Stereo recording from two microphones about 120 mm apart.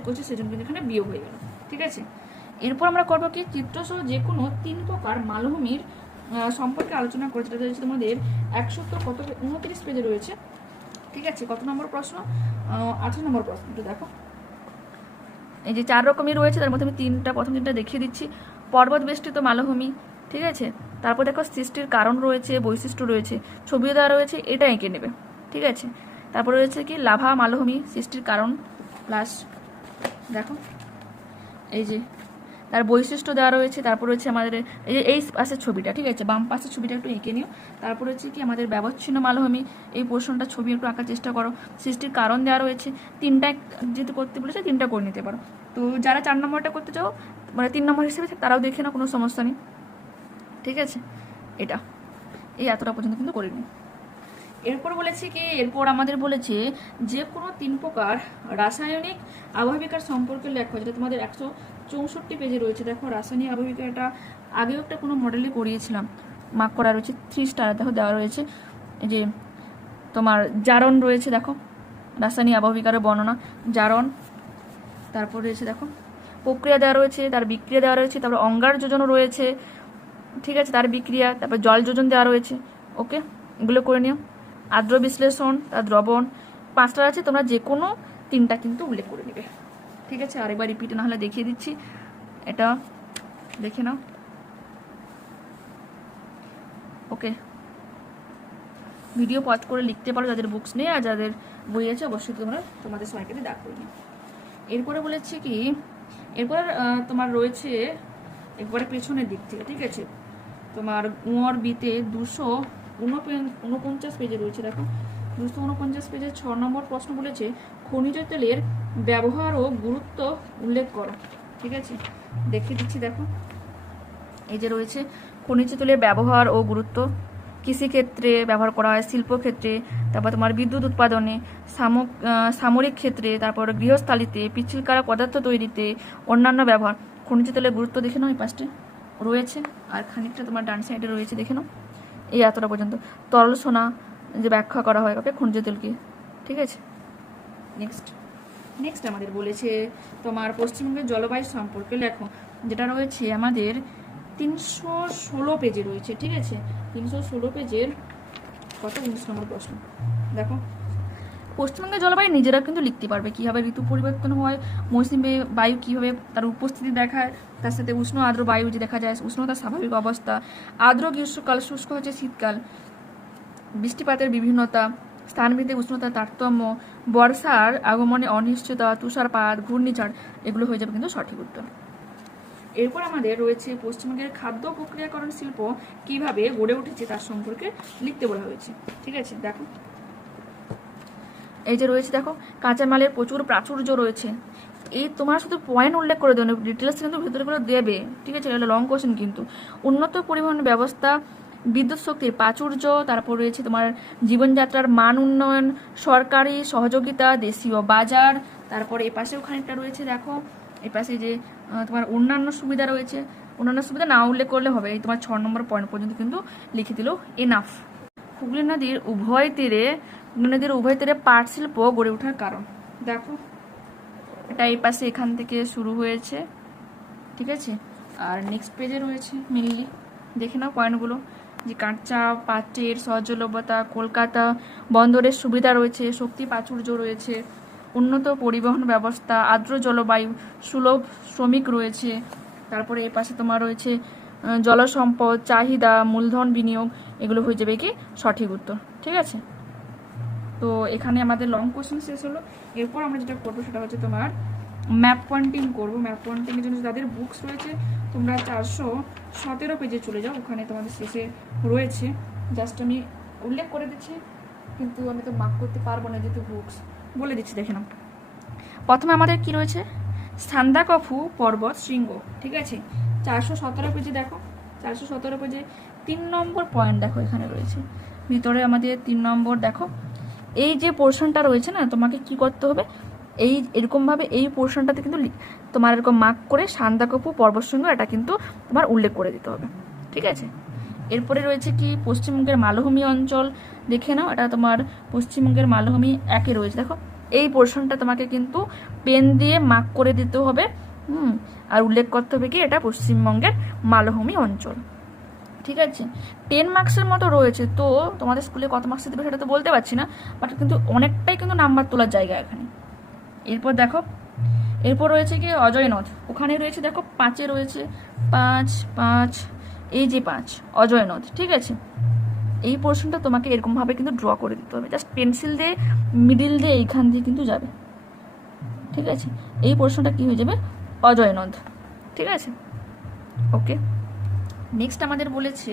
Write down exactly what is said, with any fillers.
করছে সেজন্য কিন্তু এখানে বিয়োগ হয়ে গেল। ঠিক আছে, এরপর আমরা করবো কি চিত্রসহ যে কোনো তিন প্রকার মালভূমির সম্পর্কে আলোচনা করে, যেটা রয়েছে তোমাদের একশো তো কত উনত্রিশ পেজে রয়েছে। ঠিক আছে, কত নম্বর প্রশ্ন? আঠারো নম্বর প্রশ্ন। একটু দেখো, এই যে চার রকমই রয়েছে, তার মধ্যে আমি তিনটা প্রথম তিনটা দেখিয়ে দিচ্ছি। পর্বত বেষ্টিত মালভূমি, ঠিক আছে, তারপর দেখো সৃষ্টির কারণ রয়েছে, বৈশিষ্ট্য রয়েছে, ছবিও দেওয়া রয়েছে, এটা এঁকে নেবে। ঠিক আছে, তারপর রয়েছে কি লাভা মালভূমি, সৃষ্টির কারণ প্লাস দেখো এই যে তার বৈশিষ্ট্য দেওয়া রয়েছে, তারপর রয়েছে আমাদের এই যে এই পাশের ছবিটা, ঠিক আছে, বাম পাশের ছবিটা একটু এঁকে নিও। তারপর হচ্ছে কি আমাদের ব্যবচ্ছিন্ন মালভূমি, এই পোর্শনটা ছবি একটু আঁকার চেষ্টা করো। সৃষ্টির কারণ দেওয়া রয়েছে, তিনটা যেহেতু করতে বলেছে তিনটা করে নিতে পারো। তো যারা চার নম্বরটা করতে চাও মানে তিন নম্বর হিসেবে তারাও দেখে না, কোনো সমস্যা নেই। ঠিক আছে, এটা এই এতটা পর্যন্ত কিন্তু করে নিই। এরপর বলেছে কি এরপর আমাদের বলেছে যে কোনো তিন প্রকার রাসায়নিক আবহবিকার সম্পর্কে লেখো, যেটা তোমাদের একশো চৌষট্টি পেজে রয়েছে। দেখো রাসায়নিক আবহবিকাটা আগেও একটা কোনো মডেলে করিয়েছিলাম, মার্ক করা রয়েছে থ্রি স্টার, দেখো দেওয়া রয়েছে এই যে তোমার জারণ রয়েছে, দেখো রাসায়নিক আবহবিকারের বর্ণনা জারণ, তারপর রয়েছে দেখো প্রক্রিয়া দেওয়া রয়েছে, তার বিক্রিয়া দেওয়া রয়েছে, তারপর অঙ্গার যোজনও রয়েছে, ঠিক আছে, তার বিক্রিয়া, তারপর জল যোজন দেওয়া রয়েছে। ওকে, এগুলো করে নিও। আর্দ্র বিশ্লেষণ, তার দ্রবণ, পাঁচটা আছে, তোমরা যে কোনো তিনটা কিন্তু উল্লেখ করে নেবে। ঠিক আছে, আরেকবার রিপিট না হলে দেখিয়ে দিচ্ছি, এটা দেখে নাও। ওকে, ভিডিও পজ করে লিখতে পারো যাদের বুকস নেই, আর যাদের বই আছে অবশ্যই তোমরা তোমাদের সময়কে দাগ করে নিও। এরপরে বলেছি কি এরপর তোমার রয়েছে একবারে পেছনের দিক থেকে, ঠিক আছে, তোমার উঁর বিতে দুশো উনপঞ্চাশ পেজে রয়েছে। দেখো দুশো উনপঞ্চাশ পেজে ছ নম্বর প্রশ্ন বলেছে খনিজ তেলের ব্যবহার ও গুরুত্ব উল্লেখ করো। ঠিক আছে, দেখিয়ে দিচ্ছি। দেখো এই যে রয়েছে খনিজ তেলের ব্যবহার ও গুরুত্ব, কৃষিক্ষেত্রে ব্যবহার করা হয়, শিল্পক্ষেত্রে, তারপর তোমার বিদ্যুৎ উৎপাদনে, সামরিক ক্ষেত্রে, তারপর গৃহস্থালিতে, পিচ্ছিলকারা পদার্থ তৈরিতে, অন্যান্য ব্যবহার। খনিজ তেলের গুরুত্ব দেখে নাও, এই পাশে রয়েছে, আর খানিকটা তোমার ডান সাইডে রয়েছে, দেখে নাও এই এতটা পর্যন্ত। তরল সোনা যে ব্যাখ্যা করা হয় ওকে খনিজ তেলকে। ঠিক আছে, নেক্সট নেক্সট আমাদের বলেছে তোমার পশ্চিমবঙ্গের জলবায়ু সম্পর্কে লেখো, যেটা রয়েছে আমাদের তিনশো ষোলো পেজে রয়েছে। ঠিক আছে, তিনশো ষোলো পেজের কত উনিশ নম্বর প্রশ্ন। দেখো পশ্চিমবঙ্গের জলবায়ু নিজেরা কিন্তু লিখতে পারবে, কীভাবে ঋতু পরিবর্তন হয়, মৌসুমী বায়ু কীভাবে তার উপস্থিতি দেখায়, তার সাথে উষ্ণ আর্দ্র বায়ু যে দেখা যায়, উষ্ণতার স্বাভাবিক অবস্থা, আর্দ্র গ্রীষ্মকাল, শুষ্ক হচ্ছে শীতকাল, বৃষ্টিপাতের বিভিন্নতা, স্থানভিত্তিক উষ্ণতার তারতম্য, বর্ষার আগমনে অনিশ্চয়তা, তুষারপাত, ঘূর্ণিঝড়, এগুলো হয়ে যাবে কিন্তু সঠিক উত্তর। এরপর আমাদের রয়েছে পশ্চিমবঙ্গের খাদ্য প্রক্রিয়াকরণ শিল্প কিভাবে গড়ে উঠেছে তার সম্পর্কে লিখতে বলা হয়েছে। ঠিক আছে, দেখো এই যে রয়েছে, দেখো কাঁচামালের প্রচুর প্রাচুর্য রয়েছে। এই তোমার শুধু পয়েন্ট উল্লেখ করে দেবে, ডিটেলস কিন্তু ভিতরেগুলো দেবে। ঠিক আছে, এটা লং কোশ্চেন কিন্তু। উন্নত পরিবহন ব্যবস্থা, বিদ্যুৎ শক্তির প্রাচুর্য, তারপর রয়েছে তোমার জীবনযাত্রার মান উন্নয়ন, সরকারি সহযোগিতা, দেশীয় বাজার, তারপরে এই পাশেও খানিকটা রয়েছে, দেখো এই পাশে যে তোমার অন্যান্য সুবিধা রয়েছে, অন্যান্য সুবিধা না উল্লেখ করলে হবে। এই তোমার ছ নম্বর পয়েন্ট পর্যন্ত কিন্তু লিখে দিল এনাফ। হুগলি নদীর উভয় তীরে হুগলি নদীর উভয় তীরে পাট শিল্প গড়ে ওঠার কারণ, দেখো এটা এই পাশে এখান থেকে শুরু হয়েছে। ঠিক আছে, আর নেক্সট পেজে রয়েছে মেনলি, দেখে নাও পয়েন্টগুলো, যে কাঁচা পাটের সহজলভ্যতা, কলকাতা বন্দরের সুবিধা রয়েছে, শক্তি প্রাচুর্য রয়েছে, উন্নত পরিবহন ব্যবস্থা, আর্দ্র জলবায়ু, সুলভ শ্রমিক রয়েছে। তারপরে এর পাশে তোমার রয়েছে জলসম্পদ, চাহিদা, মূলধন বিনিয়োগ, এগুলো হয়ে যাবে কি সঠিক উত্তর। ঠিক আছে, তো এখানে আমাদের লং কোশ্চেন শেষ হলো। এরপর আমরা যেটা করবো সেটা হচ্ছে তোমার ম্যাপ পয়েন্টিং করবো। ম্যাপ পয়েন্টিংয়ের জন্য যাদের বুকস রয়েছে তোমরা চারশো সতেরো পেজে চলে যাও, ওখানে তোমাদের শেষে রয়েছে। জাস্ট আমি উল্লেখ করে দিচ্ছি, কিন্তু আমি তো মার্ক করতে পারবো না যেহেতু বুকস, বলে দিচ্ছি দেখে নাও। প্রথমে আমাদের কি রয়েছে, সান্দাকফু পর্বত শৃঙ্গ। ঠিক আছে, চারশো সতেরো পেজে দেখো, চারশো সতেরো পেজে তিন নম্বর পয়েন্ট দেখো এখানে রয়েছে, ভিতরে আমাদের তিন নম্বর দেখো, এই যে পোর্শনটা রয়েছে না, তোমাকে কি করতে হবে, এই এরকমভাবে এই পোর্শনটাতে কিন্তু তোমার এরকম মার্ক করে সান্দাকফু পর্বত শৃঙ্গ এটা কিন্তু তোমার উল্লেখ করে দিতে হবে। ঠিক আছে, এরপরে রয়েছে কি পশ্চিমবঙ্গের মালভূমি অঞ্চল, দেখে নাও এটা তোমার পশ্চিমবঙ্গের মালভূমি একে রয়েছে, দেখো এই পোর্শনটা তোমাকে কিন্তু পেন দিয়ে মার্ক করে দিতে হবে। হুম আর উল্লেখ করতে হবে কি এটা পশ্চিমবঙ্গের মালভূমি অঞ্চল। ঠিক আছে, টেন মার্কসের মতো রয়েছে, তো তোমাদের স্কুলে কত মার্কস দেবে সেটা তো বলতে পারছি না, বাট কিন্তু অনেকটাই কিন্তু নাম্বার তোলার জায়গা এখানে। এরপর দেখো, এরপর রয়েছে কি অজয় নদ, ওখানে রয়েছে দেখো পাঁচে রয়েছে, পাঁচ পাঁচ এই যে পাঁচ অজয় নদ। ঠিক আছে, এই পোর্শনটা তোমাকে এরকমভাবে কিন্তু ড্র করে দিতে হবে, জাস্ট পেন্সিল দিয়ে মিডিল দিয়ে এইখান দিয়ে কিন্তু যাবে। ঠিক আছে, এই পোর্শনটা কি হয়ে যাবে অজয় নদ। ঠিক আছে, ওকে। নেক্সট আমাদের বলেছে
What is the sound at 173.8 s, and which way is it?
A woman's voice, 35° right (ahead or behind).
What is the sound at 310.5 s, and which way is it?
Speech, 45° right (ahead or behind).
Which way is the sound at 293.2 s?
50° right (ahead or behind).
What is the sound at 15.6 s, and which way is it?
A woman's voice, 25° right (ahead or behind).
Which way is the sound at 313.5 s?
45° right (ahead or behind).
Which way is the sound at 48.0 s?
25° right (ahead or behind).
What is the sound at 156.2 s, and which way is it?
A woman's voice, 35° right (ahead or behind).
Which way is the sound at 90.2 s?
25° right (ahead or behind).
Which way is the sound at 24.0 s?
25° right (ahead or behind).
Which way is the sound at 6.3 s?
35° right (ahead or behind).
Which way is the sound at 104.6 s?
25° right (ahead or behind).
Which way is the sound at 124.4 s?
20° right (ahead or behind).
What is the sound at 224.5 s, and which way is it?
A woman's voice, 25° right (ahead or behind).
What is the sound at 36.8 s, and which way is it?
A woman's voice, 25° right (ahead or behind).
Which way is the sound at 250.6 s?
50° right (ahead or behind).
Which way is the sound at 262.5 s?
35° right (ahead or behind).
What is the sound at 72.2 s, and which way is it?
A woman's voice, 45° right (ahead or behind).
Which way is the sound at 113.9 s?
45° right (ahead or behind).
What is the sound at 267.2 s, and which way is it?
Speech, 15° right (ahead or behind).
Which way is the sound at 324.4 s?
15° right (ahead or behind).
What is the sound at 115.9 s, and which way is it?
Speech, 30° right (ahead or behind).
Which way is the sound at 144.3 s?
30° right (ahead or behind).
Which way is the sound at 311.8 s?
45° right (ahead or behind).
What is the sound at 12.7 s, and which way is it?
A woman's voice, 25° right (ahead or behind).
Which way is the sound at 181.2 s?
25° right (ahead or behind).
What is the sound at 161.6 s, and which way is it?
A woman's voice, 30° right (ahead or behind).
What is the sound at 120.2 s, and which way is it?
A woman's voice, 35° right (ahead or behind).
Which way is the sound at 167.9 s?
30° right (ahead or behind).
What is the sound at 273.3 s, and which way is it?
A woman's voice, 35° right (ahead or behind).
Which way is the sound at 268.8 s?
25° right (ahead or behind).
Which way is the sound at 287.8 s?
25° right (ahead or behind).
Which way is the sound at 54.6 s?
15° right (ahead or behind).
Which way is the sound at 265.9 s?
20° right (ahead or behind).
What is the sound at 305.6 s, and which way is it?
Speech, 35° right (ahead or behind).